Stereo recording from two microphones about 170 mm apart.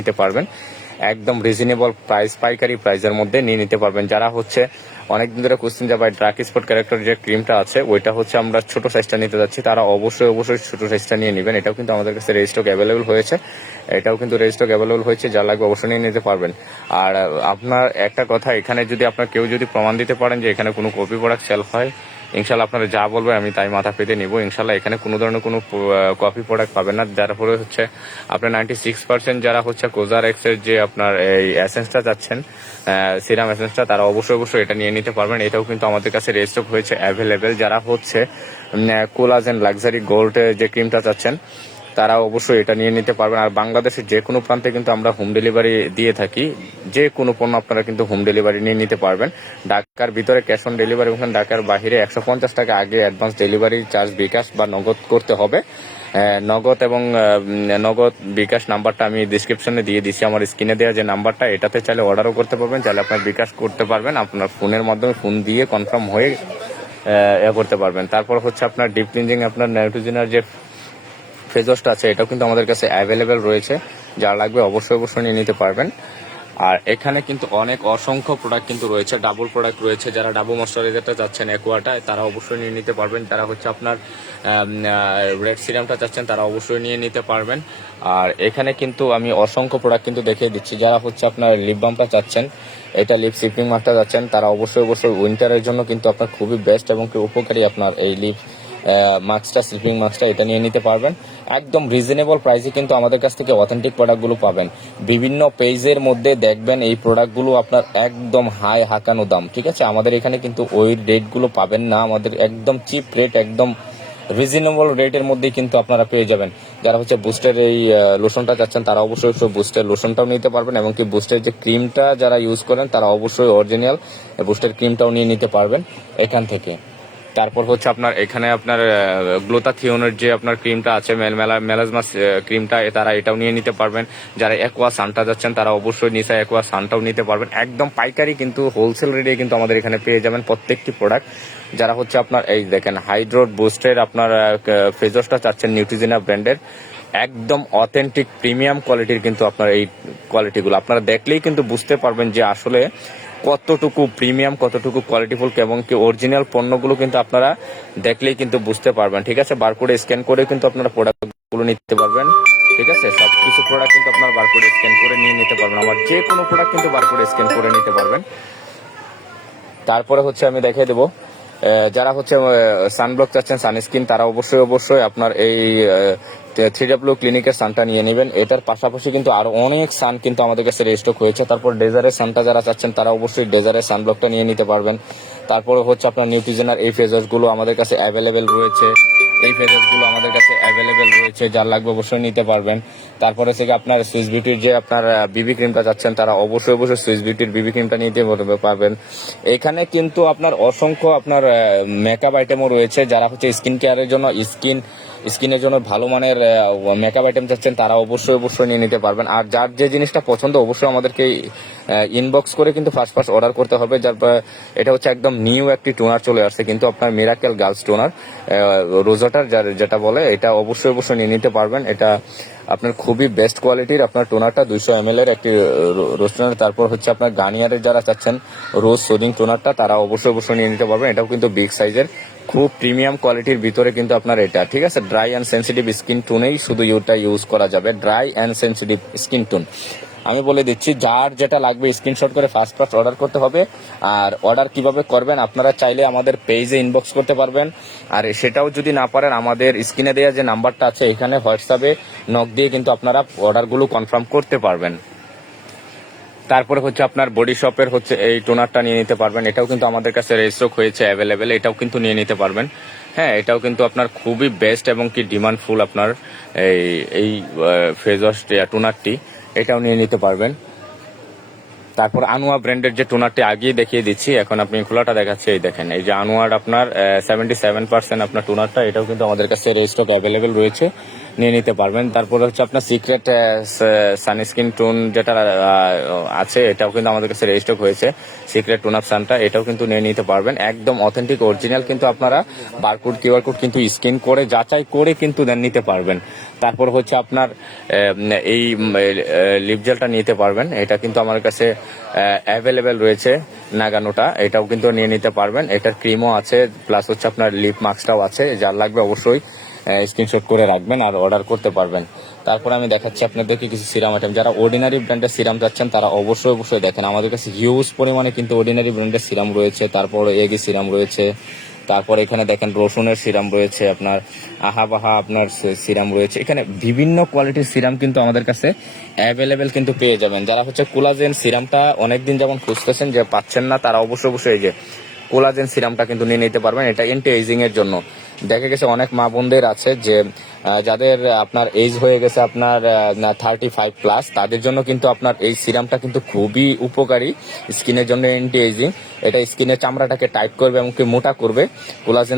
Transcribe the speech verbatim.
নিতে পারবেন একদম রিজনেবল প্রাইস, পাইকারি প্রাইসের মধ্যে নিয়ে নিতে পারবেন। যারা হচ্ছে অনেকদিন ধরে কোশ্চেন যে ভাই ড্রাক স্পট ক্যারেক্টার যে ক্রিমটা আছে ওইটা হচ্ছে আমরা ছোট সাইজটা নিতে যাচ্ছি, তারা অবশ্যই অবশ্যই ছোট সাইজটা নিয়ে নেবেন। এটাও কিন্তু আমাদের কাছে রেজিস্টক অ্যাভেলেবল হয়েছে, এটাও কিন্তু রেজিস্টক অ্যাভেলেবল হয়েছে, যা লাগবে অবশ্যই নিয়ে নিতে পারবেন। আর আপনার একটা কথা, এখানে যদি আপনার কেউ যদি প্রমাণ দিতে পারেন যে এখানে কোনো কপি প্রোডাক্ট সেল হয়, ইনশাল্লাহ আপনারা যা বলবেন আমি তাই মাথা পেতে নিব। ইনশাল্লাহ এখানে কোনো ধরনের কোনো কপি প্রোডাক্ট পাবেন না। যার ফলে হচ্ছে আপনার নাইনটি সিক্স পার্সেন্ট যারা হচ্ছে কোজার এক্সের যে আপনার এই এসেন্সটা যাচ্ছেন সিরাম এসেন্সটা, তারা অবশ্যই অবশ্যই এটা নিয়ে নিতে পারবেন। এটাও কিন্তু আমাদের কাছে রেজিস্টক হয়েছে অ্যাভেলেবেল। যারা হচ্ছে কোলাজেন লাক্সারি গোল্ডের যে ক্রিমটা চাচ্ছেন তারা অবশ্যই এটা নিয়ে নিতে পারবেন। আর বাংলাদেশের যে কোনো প্রান্তে কিন্তু আমরা হোম ডেলিভারি দিয়ে থাকি, যে কোনো পণ্য আপনারা কিন্তু হোম ডেলিভারি নিয়ে নিতে পারবেন। ঢাকার ভিতরে ক্যাশ অন ডেলিভারি এবং ঢাকার বাইরে একশো পঞ্চাশ টাকা আগে অ্যাডভান্স ডেলিভারি চার্জ বিকাশ বা নগদ করতে হবে। নগদ এবং নগদ বিকাশ নাম্বারটা আমি ডিসক্রিপশনে দিয়ে দিচ্ছি, আমার স্ক্রিনে দেওয়া যে নাম্বারটা, এটাতে চাইলে অর্ডারও করতে পারবেন, চাইলে আপনার বিকাশ করতে পারবেন, আপনার ফোনের মাধ্যমে ফোন দিয়ে কনফার্ম হয়ে এ করতে পারবেন। তারপর হচ্ছে আপনার ডিপ ক্লিনজিং আপনার নাইট্রোজেনের যে ফেস ওয়াশটা আছে এটাও কিন্তু আমাদের কাছে অ্যাভেলেবেল রয়েছে, যা লাগবে অবশ্যই অবশ্যই নিয়ে নিতে পারবেন। আর এখানে কিন্তু অনেক অসংখ্য প্রোডাক্ট কিন্তু রয়েছে, ডাবল প্রোডাক্ট রয়েছে। যারা ডাবল ময়শ্চারাইজারটা চাচ্ছেন অ্যাকোয়াটা, তারা অবশ্যই নিয়ে নিতে পারবেন। যারা হচ্ছে আপনার রেড সিরামটা চাচ্ছেন তারা অবশ্যই নিয়ে নিতে পারবেন। আর এখানে কিন্তু আমি অসংখ্য প্রোডাক্ট কিন্তু দেখিয়ে দিচ্ছি। যারা হচ্ছে আপনার লিপ বামটা চাচ্ছেন, এটা লিপ সিপিং মাস্কটা চাচ্ছেন, তারা অবশ্যই অবশ্যই উইন্টারের জন্য কিন্তু আপনার খুবই বেস্ট এবং কি উপকারী আপনার এই লিপ মাস্কটা, স্লিপিং মাস্কটা, এটা নিয়ে নিতে পারবেন। একদম রিজনেবল প্রাইসে কিন্তু আমাদের কাছ থেকে অথেন্টিক প্রোডাক্টগুলো পাবেন। বিভিন্ন পেজের মধ্যে দেখবেন এই প্রোডাক্টগুলো আপনার একদম হাই হাঁকানো দাম, ঠিক আছে। আমাদের এখানে কিন্তু ওই রেটগুলো পাবেন না, আমাদের একদম চিপ রেট, একদম রিজনেবল রেটের মধ্যেই কিন্তু আপনারা পেয়ে যাবেন। যারা হচ্ছে বুস্টের এই লোশনটা চাচ্ছেন তারা অবশ্যই বুস্টের লোশনটাও নিতে পারবেন এবং কি বুস্টের যে ক্রিমটা যারা ইউজ করেন তারা অবশ্যই অরিজিনাল বুস্টের ক্রিমটাও নিয়ে নিতে পারবেন এখান থেকে। তারপর হচ্ছে আপনার এখানে আপনার গ্লুটাথিওনের যে আপনার ক্রিমটা আছে মেলাজমা ক্রিমটা, তারা এটাও নিয়ে নিতে পারবেন। যারা অ্যাকোয়া সানটা যাচ্ছেন তারা অবশ্যই নিচে অ্যাকোয়া সানটাও নিতে পারবেন। একদম পাইকারি কিন্তু হোলসেল রেটে কিন্তু আমাদের এখানে পেয়ে যাবেন প্রত্যেকটি প্রোডাক্ট। যারা হচ্ছে আপনার এই দেখেন হাইড্রো বুস্টের আপনার ফেস ওয়াশটা চাচ্ছেন নিউট্রিজেনা ব্র্যান্ডের, একদম অথেন্টিক প্রিমিয়াম কোয়ালিটির কিন্তু আপনার এই কোয়ালিটিগুলো আপনারা দেখলেই কিন্তু বুঝতে পারবেন যে আসলে কতটুকু প্রিমিয়াম, কতটুকু কোয়ালিটিফুল এবং কি অরিজিনাল পণ্যগুলো কিন্তু আপনারা দেখলেই কিন্তু বুঝতে পারবেন, ঠিক আছে। বারকোডে স্ক্যান করে কিন্তু আপনারা প্রোডাক্টগুলো নিতে পারবেন, ঠিক আছে। সব কিছু প্রোডাক্ট কিন্তু আপনারা বারকোডে স্ক্যান করে নিয়ে নিতে পারবেন, আমার যে কোনো প্রোডাক্ট কিন্তু বারকোডে স্ক্যান করে নিতে পারবেন। তারপরে হচ্ছে আমি দেখিয়ে দেবো যারা হচ্ছে সানব্লক চাচ্ছেন, সানস্ক্রিন, তারা অবশ্যই অবশ্যই আপনার এই থ্রি ডাব্লিউ ক্লিনিকের সানটা নিয়ে নেবেন। এটার পাশাপাশি কিন্তু আরো অনেক সান কিন্তু আমাদের কাছে রেজিস্টক হয়েছে। তারপর ডেজারের সানটা যারা চাচ্ছেন তারা অবশ্যই ডেজারের সানব্লকটা নিয়ে নিতে পারবেন। তারপরে হচ্ছে আপনার নিউট্রিজেনার এই ফেস ওয়াশগুলো আমাদের কাছে অ্যাভেলেবেল রয়েছে, এই ফেস ওয়াশগুলো আমাদের কাছে অ্যাভেলেবেল রয়েছে, যার লাগবে অবশ্যই নিতে পারবেন। তারপরে হচ্ছে আপনার সুইস বিউটির যে আপনার বিবি ক্রিমটা চাচ্ছেন তারা অবশ্যই অবশ্যই সুইস বিউটির বিবি ক্রিমটা নিতে পারবেন। এখানে কিন্তু আপনার অসংখ্য আপনার মেকআপ আইটেমও রয়েছে। যারা হচ্ছে স্কিন কেয়ারের জন্য স্কিন স্কিনের জন্য ভালো মানের মেকআপ আইটেম চাচ্ছেন তারা অবশ্যই অবশ্যই নিয়ে নিতে পারবেন। আর যার যে জিনিসটা পছন্দ অবশ্যই আমাদেরকে ইনবক্স করে কিন্তু ফার্স্ট ফার্স্ট অর্ডার করতে হবে। যার এটা হচ্ছে একদম নিউ একটি টোনার চলে আসছে কিন্তু আপনার মিরাকেল গার্লস টোনার রোজাটার যার যেটা বলে, এটা অবশ্যই অবশ্যই নিয়ে নিতে পারবেন। এটা আপনার খুবই বেস্ট কোয়ালিটির আপনার টোনারটা দুইশো এম এল এর একটি রোজ টোনার। তারপর হচ্ছে আপনার গার্নিয়ারের যারা চাচ্ছেন রোজ সোডিং টোনারটা তারা অবশ্যই অবশ্যই নিয়ে নিতে পারবেন। এটাও কিন্তু বিগ সাইজের খুব প্রিমিয়াম কোয়ালিটির ভিতরে কিন্তু আপনার এটা, ঠিক আছে। ড্রাই অ্যান্ড সেন্সিটিভ স্কিন টোনেই শুধু ইউটা ইউজ করা যাবে, dry and sensitive skin tone. আমি বলে দিচ্ছি যার যেটা লাগবে স্ক্রিনশট করে ফার্স্ট ফার্স্ট অর্ডার করতে হবে। আর অর্ডার কিভাবে করবেন আপনারা চাইলে আমাদের পেজে ইনবক্স করতে পারবেন। আর সেটাও যদি না পারেন আমাদের স্ক্রিনে দেওয়া যে নাম্বারটা আছে এখানে হোয়াটসঅ্যাপে নক দিয়ে কিন্তু আপনারা অর্ডারগুলো কনফার্ম করতে পারবেন। তারপরে হচ্ছে আপনার বডি শপের হচ্ছে এই টোনারটা নিয়ে নিতে পারবেন। এটাও কিন্তু আমাদের কাছে রেজিস্ট্রক হয়েছে অ্যাভেলেবেল, এটাও কিন্তু নিয়ে নিতে পারবেন। হ্যাঁ, এটাও কিন্তু আপনার খুবই বেস্ট এবং কি ডিমান্ডফুল আপনার এই এই ফেস ওয়াশ টোনারটি, এটাও নিয়ে নিতে পারবেন। তারপর আনোয়া ব্র্যান্ডের যে টোনারটি আগেই দেখিয়ে দিচ্ছি, এখন আপনি খোলাটা দেখাচ্ছি। এই দেখেন এই যে আনোয়ার আপনার সেভেন্টি সেভেন পার্সেন্ট আপনার টোনারটা, এটাও কিন্তু আমাদের কাছে রেজিস্টক অ্যাভেলেবেল রয়েছে, নিয়ে নিতে পারবেন। তারপরে হচ্ছে আপনার সিক্রেট সানস্ক্রিন টোন যেটা আছে এটাও কিন্তু আমাদের কাছে রেজিস্টক হয়েছে, সিক্রেট টোন আপ সানটা, এটাও কিন্তু নিয়ে নিতে পারবেন। একদম অথেন্টিক অরিজিনাল কিন্তু আপনারা বারকোড কিউআর কোড কিন্তু স্ক্যান করে যাচাই করে কিন্তু দেন নিতে পারবেন। তারপর হচ্ছে আপনার এই লিপ জেলটা নিতে পারবেন, এটা কিন্তু আমার কাছে অ্যাভেলেবেল রয়েছে নাগানোটা, এটাও কিন্তু নিয়ে নিতে পারবেন। এটার ক্রিমও আছে প্লাস হচ্ছে আপনার লিপ মাস্কটাও আছে, যার লাগবে অবশ্যই স্ক্রিনশট করে রাখবেন আর অর্ডার করতে পারবেন। তারপর আমি দেখাচ্ছি আপনাদেরকে কিছু সিরাম আইটেম। যারা অর্ডিনারি ব্র্যান্ডের সিরাম চাচ্ছেন তারা অবশ্যই অবশ্যই দেখেন আমাদের কাছে হিউজ পরিমাণে কিন্তু অর্ডিনারি ব্র্যান্ডের সিরাম রয়েছে। তারপর এগি সিরাম রয়েছে, তারপর এখানে দেখেন রসুনের সিরাম রয়েছে, আপনার আহাবাহা আপনার সিরাম রয়েছে। এখানে বিভিন্ন কোয়ালিটির সিরাম কিন্তু আমাদের কাছে অ্যাভেলেবেল কিন্তু পেয়ে যাবেন। যারা হচ্ছে কোলাজেন সিরামটা অনেকদিন যেমন খুঁজতেছেন যে পাচ্ছেন না, তারা অবশ্যই অবশ্যই এই যে কোলাজেন সিরামটা কিন্তু নিয়ে নিতে পারবেন। এটা এন্টি এজিং এর জন্য। দেখা গেছে অনেক মা বোনদের আছে যে যাদের আপনার এজ হয়ে গেছে আপনার থার্টি ফাইভ প্লাস, তাদের জন্য কিন্তু আপনার এই সিরামটা কিন্তু খুবই উপকারী স্কিনের জন্য, এন্টি এজিং। এটা স্কিনের চামড়াটাকে টাইট করবে এবং মোটা করবে। কোলাজেন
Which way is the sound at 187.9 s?
25° left (ahead or behind).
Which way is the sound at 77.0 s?
20° right (ahead or behind).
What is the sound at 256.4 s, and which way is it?
A man's voice, centre (ahead or behind).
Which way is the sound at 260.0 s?
10° left (ahead or behind).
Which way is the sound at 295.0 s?
45° left (ahead or behind).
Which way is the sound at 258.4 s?
15° left (ahead or behind).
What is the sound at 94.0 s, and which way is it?
A man's voice, 25° left (ahead or behind).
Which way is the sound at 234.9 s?
15° left (ahead or behind).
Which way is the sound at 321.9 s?
40° left (ahead or behind).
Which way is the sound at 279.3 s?
30° left (ahead or behind).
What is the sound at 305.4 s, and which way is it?
Speech, 15° left (ahead or behind).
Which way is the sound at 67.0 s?
Centre (ahead or behind).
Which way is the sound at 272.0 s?
25° left (ahead or behind).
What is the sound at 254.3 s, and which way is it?
A man's voice, 15° left (ahead or behind).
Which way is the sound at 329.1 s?
65° left (ahead or behind).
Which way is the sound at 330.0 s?
40° left (ahead or behind).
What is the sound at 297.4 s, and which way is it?
Speech, 15° left (ahead or behind).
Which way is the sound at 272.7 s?
5° left (ahead or behind).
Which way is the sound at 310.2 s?
35° left (ahead or behind).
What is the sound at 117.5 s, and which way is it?
A man's voice, 30° left (ahead or behind).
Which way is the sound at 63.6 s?
5° left (ahead or behind).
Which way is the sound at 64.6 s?
20° left (ahead or behind).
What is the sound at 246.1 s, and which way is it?
Speech, 45° left (ahead or behind).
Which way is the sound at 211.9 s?
25° left (ahead or behind).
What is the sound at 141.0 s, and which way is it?
A man's voice, 15° left (ahead or behind).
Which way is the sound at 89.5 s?
35° left (ahead or behind).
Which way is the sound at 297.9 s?
5° left (ahead or behind).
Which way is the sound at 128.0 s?
Centre (ahead or behind).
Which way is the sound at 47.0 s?
20° left (ahead or behind).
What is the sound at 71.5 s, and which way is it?
A man's voice, 15° left (ahead or behind).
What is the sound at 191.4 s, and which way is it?
A man's voice, 25° left (ahead or behind).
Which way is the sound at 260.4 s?
Centre (ahead or behind).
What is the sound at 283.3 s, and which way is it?
Speech, 20° left (ahead or behind).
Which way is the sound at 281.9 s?
40° left (ahead or behind).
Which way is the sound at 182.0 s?
30° left (ahead or behind).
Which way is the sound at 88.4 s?
Centre (ahead or behind).